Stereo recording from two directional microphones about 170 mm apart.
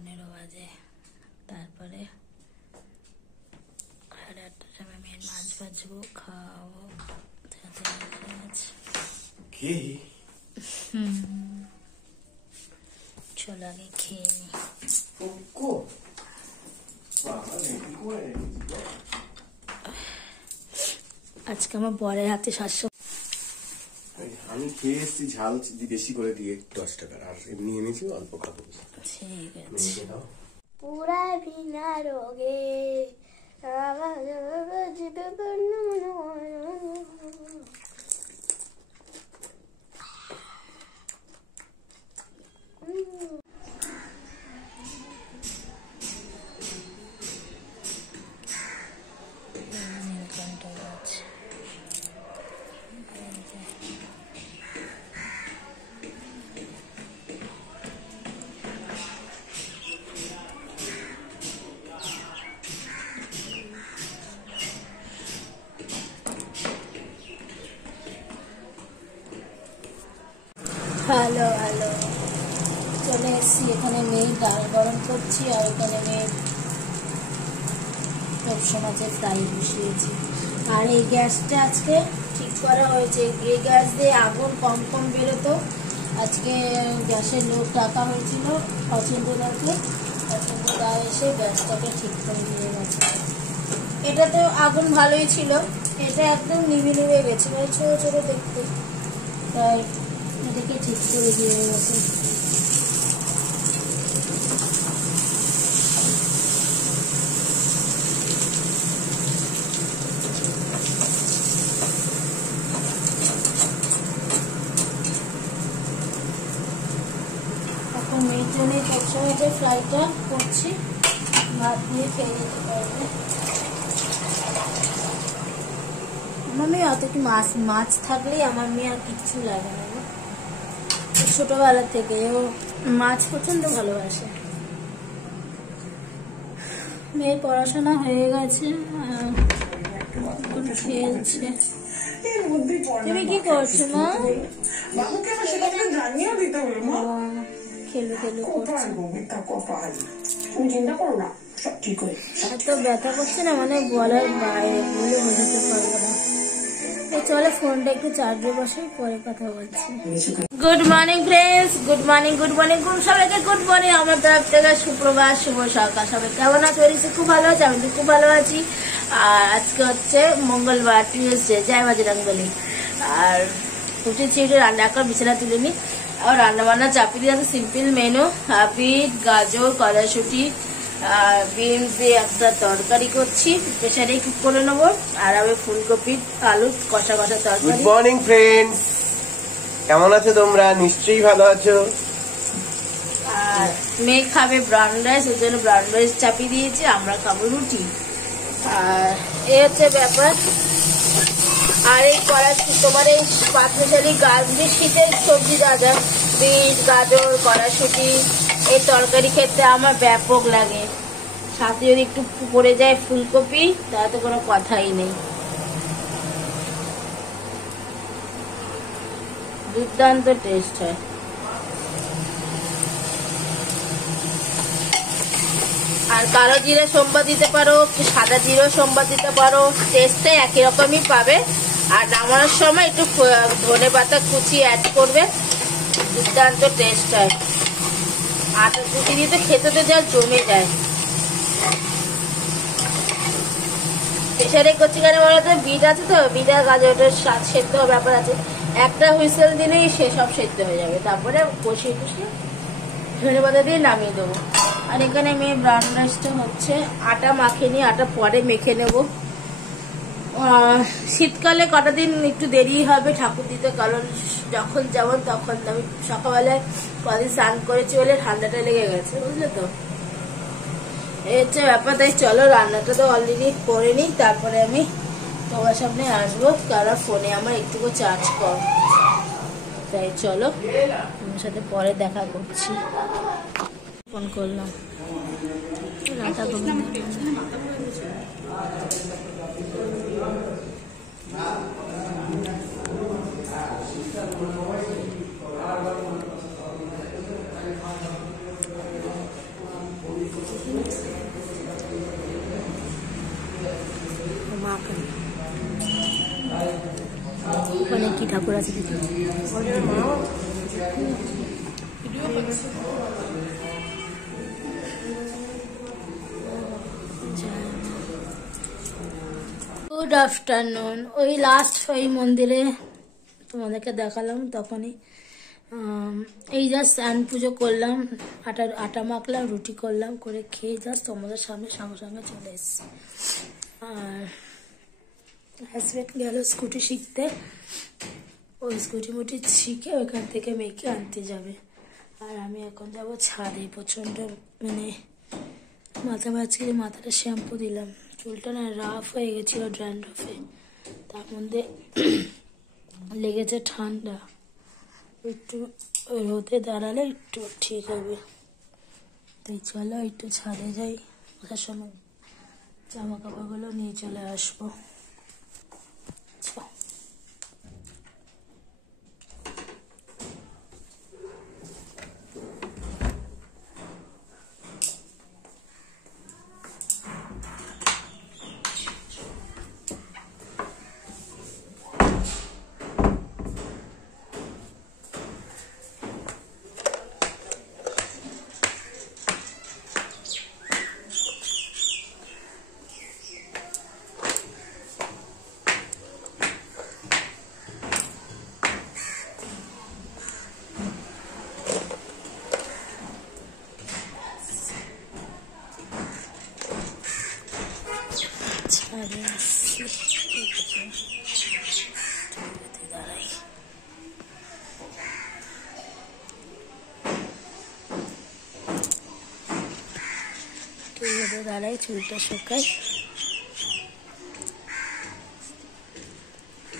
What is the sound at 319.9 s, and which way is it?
A woman's voice, 5° right (ahead or behind).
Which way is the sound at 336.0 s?
10° right (ahead or behind).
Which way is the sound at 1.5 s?
5° right (ahead or behind).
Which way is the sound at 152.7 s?
15° right (ahead or behind).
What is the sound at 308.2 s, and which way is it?
A woman's voice, 10° right (ahead or behind).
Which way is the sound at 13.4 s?
Centre (ahead or behind).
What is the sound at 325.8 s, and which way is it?
A woman's voice, 5° right (ahead or behind).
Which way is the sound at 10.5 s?
5° left (ahead or behind).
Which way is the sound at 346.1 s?
Centre (ahead or behind).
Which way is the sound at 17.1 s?
25° right (ahead or behind).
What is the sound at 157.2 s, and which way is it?
A woman's voice, 15° right (ahead or behind).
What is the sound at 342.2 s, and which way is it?
Speech, 10° right (ahead or behind).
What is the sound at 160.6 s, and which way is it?
A woman's voice, 5° right (ahead or behind).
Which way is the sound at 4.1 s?
10° right (ahead or behind).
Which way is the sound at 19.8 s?
10° right (ahead or behind).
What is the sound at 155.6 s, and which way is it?
Music, 20° right (ahead or behind).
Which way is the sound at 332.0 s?
15° right (ahead or behind).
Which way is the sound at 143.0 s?
10° right (ahead or behind).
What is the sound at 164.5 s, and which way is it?
A woman's voice, 10° right (ahead or behind).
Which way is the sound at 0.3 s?
5° right (ahead or behind).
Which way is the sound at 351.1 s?
10° right (ahead or behind).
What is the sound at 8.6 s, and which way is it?
Music, 10° left (ahead or behind).